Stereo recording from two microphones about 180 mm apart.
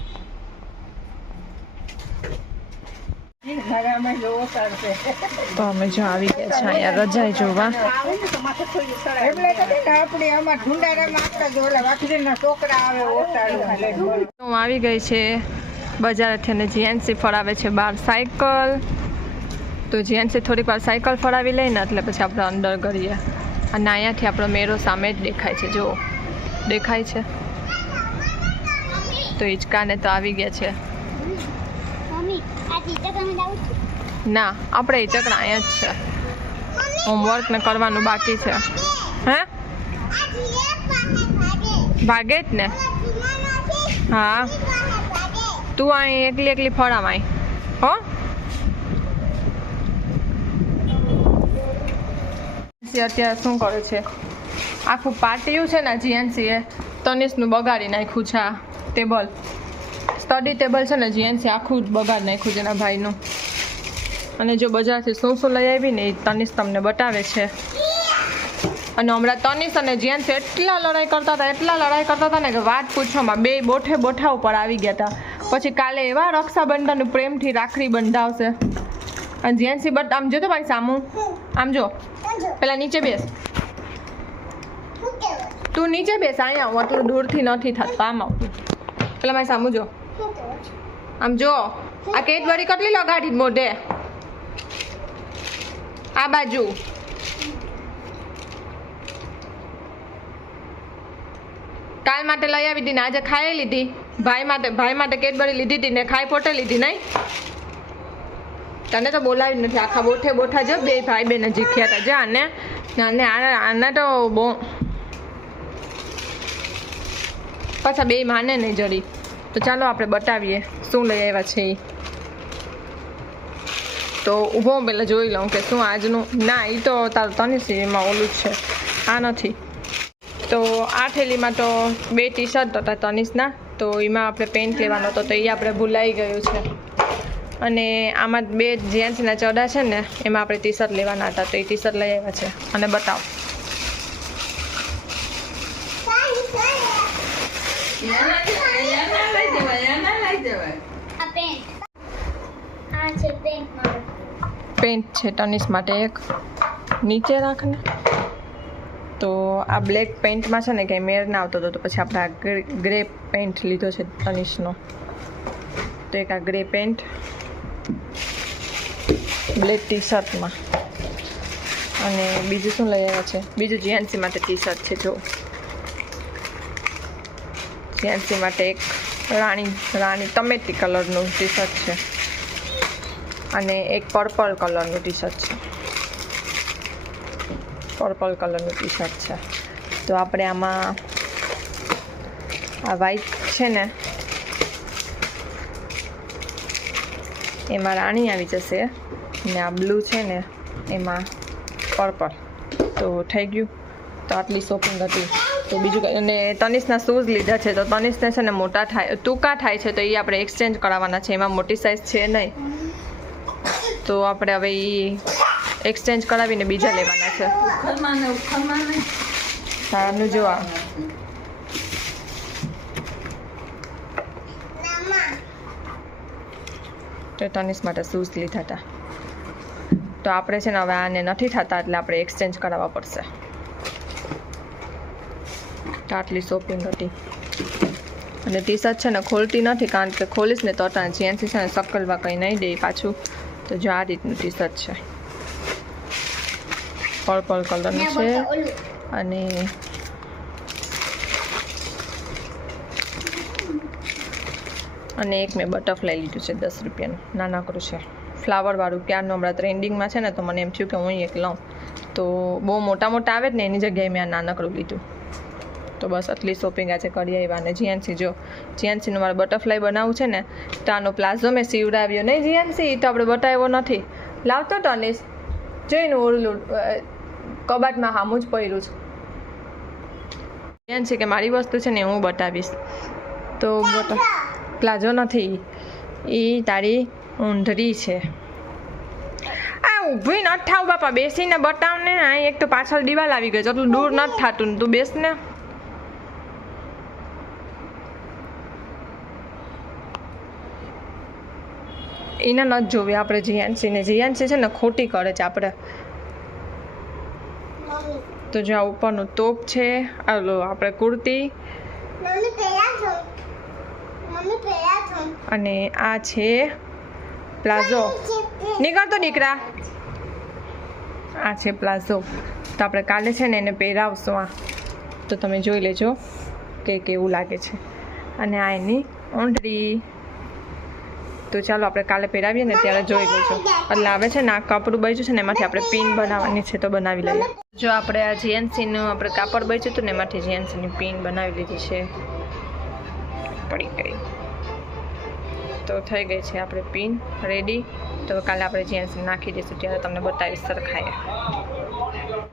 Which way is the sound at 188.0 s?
10° right (ahead or behind).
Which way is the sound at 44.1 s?
10° right (ahead or behind).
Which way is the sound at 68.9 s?
5° left (ahead or behind).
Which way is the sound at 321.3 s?
10° right (ahead or behind).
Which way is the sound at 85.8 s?
Centre (ahead or behind).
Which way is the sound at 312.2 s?
45° right (ahead or behind).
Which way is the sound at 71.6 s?
Centre (ahead or behind).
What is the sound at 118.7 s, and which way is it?
A woman's voice, 30° right (ahead or behind).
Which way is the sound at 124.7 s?
25° right (ahead or behind).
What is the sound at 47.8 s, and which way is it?
Speech, 15° right (ahead or behind).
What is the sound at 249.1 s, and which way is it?
Speech, 5° right (ahead or behind).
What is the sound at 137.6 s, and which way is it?
Speech, 5° right (ahead or behind).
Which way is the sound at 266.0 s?
Centre (ahead or behind).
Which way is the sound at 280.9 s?
Centre (ahead or behind).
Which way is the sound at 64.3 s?
45° right (ahead or behind).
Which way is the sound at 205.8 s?
30° right (ahead or behind).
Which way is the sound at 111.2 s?
15° right (ahead or behind).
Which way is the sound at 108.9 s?
5° left (ahead or behind).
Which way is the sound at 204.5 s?
25° right (ahead or behind).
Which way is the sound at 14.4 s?
5° right (ahead or behind).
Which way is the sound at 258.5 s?
5° right (ahead or behind).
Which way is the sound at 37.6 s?
10° right (ahead or behind).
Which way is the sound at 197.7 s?
Centre (ahead or behind).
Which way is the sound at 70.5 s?
30° right (ahead or behind).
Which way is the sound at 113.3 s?
15° right (ahead or behind).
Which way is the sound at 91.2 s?
5° left (ahead or behind).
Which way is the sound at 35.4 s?
5° left (ahead or behind).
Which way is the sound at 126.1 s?
20° right (ahead or behind).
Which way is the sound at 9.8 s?
50° left (ahead or behind).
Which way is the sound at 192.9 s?
15° right (ahead or behind).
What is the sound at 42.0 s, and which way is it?
Speech, 10° right (ahead or behind).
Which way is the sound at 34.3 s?
20° right (ahead or behind).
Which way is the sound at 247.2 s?
Centre (ahead or behind).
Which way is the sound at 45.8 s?
15° right (ahead or behind).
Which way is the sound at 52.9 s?
15° right (ahead or behind).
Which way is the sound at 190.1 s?
10° right (ahead or behind).